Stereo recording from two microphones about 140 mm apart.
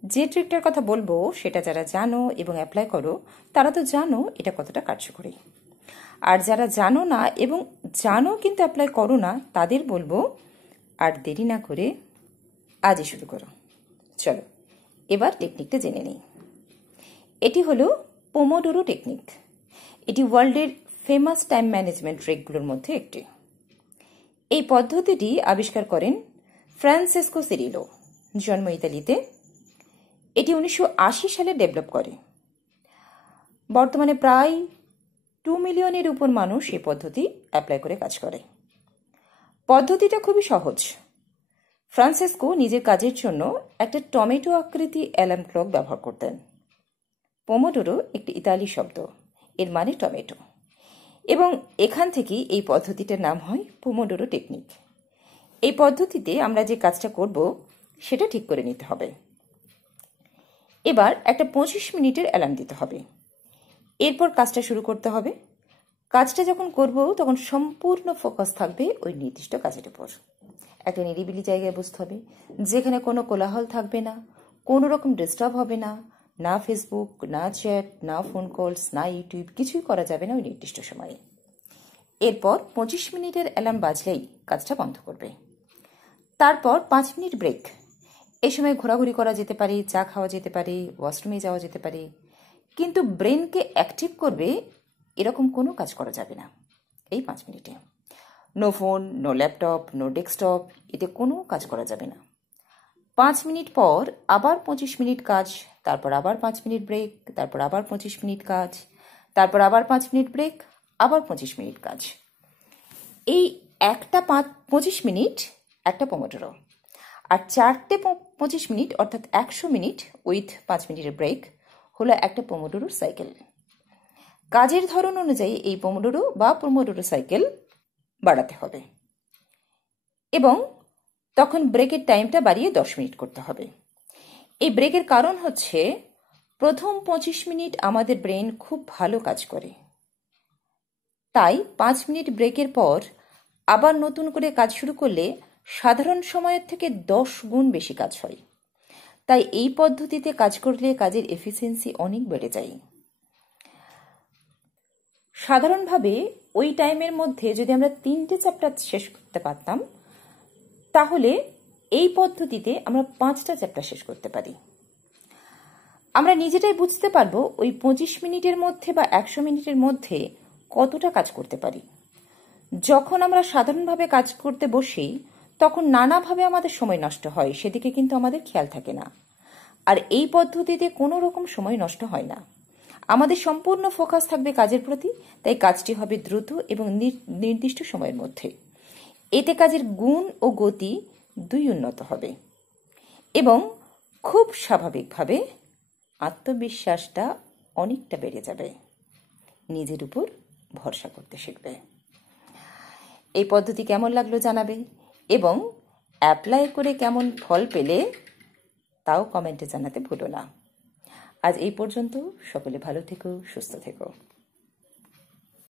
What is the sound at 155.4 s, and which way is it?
A woman's voice, 15° right (ahead or behind).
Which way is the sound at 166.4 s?
50° left (ahead or behind).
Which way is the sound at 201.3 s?
50° left (ahead or behind).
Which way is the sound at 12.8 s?
Centre (ahead or behind).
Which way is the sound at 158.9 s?
50° left (ahead or behind).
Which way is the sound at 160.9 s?
15° right (ahead or behind).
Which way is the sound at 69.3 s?
5° right (ahead or behind).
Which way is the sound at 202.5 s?
Centre (ahead or behind).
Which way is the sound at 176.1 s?
50° left (ahead or behind).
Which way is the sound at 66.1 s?
Centre (ahead or behind).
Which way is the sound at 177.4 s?
55° left (ahead or behind).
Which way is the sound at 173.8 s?
10° right (ahead or behind).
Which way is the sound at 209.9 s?
10° right (ahead or behind).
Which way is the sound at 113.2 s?
10° left (ahead or behind).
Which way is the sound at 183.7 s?
50° left (ahead or behind).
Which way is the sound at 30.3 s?
5° right (ahead or behind).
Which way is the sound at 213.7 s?
50° left (ahead or behind).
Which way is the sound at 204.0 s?
50° left (ahead or behind).